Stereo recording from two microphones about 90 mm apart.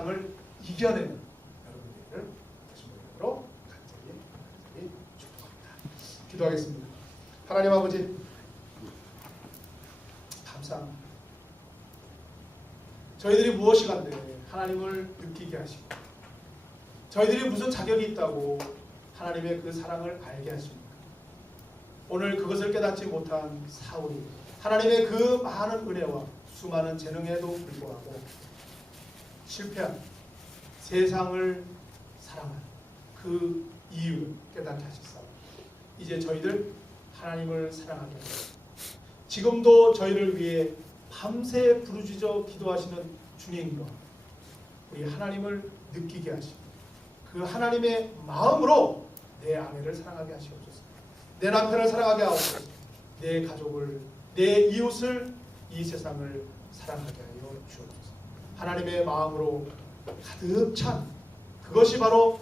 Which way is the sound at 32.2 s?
5° left (ahead or behind).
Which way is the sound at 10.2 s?
Centre (ahead or behind).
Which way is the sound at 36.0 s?
5° left (ahead or behind).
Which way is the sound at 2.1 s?
15° left (ahead or behind).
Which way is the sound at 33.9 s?
5° left (ahead or behind).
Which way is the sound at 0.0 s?
5° left (ahead or behind).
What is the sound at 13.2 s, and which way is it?
A man's voice, 5° left (ahead or behind).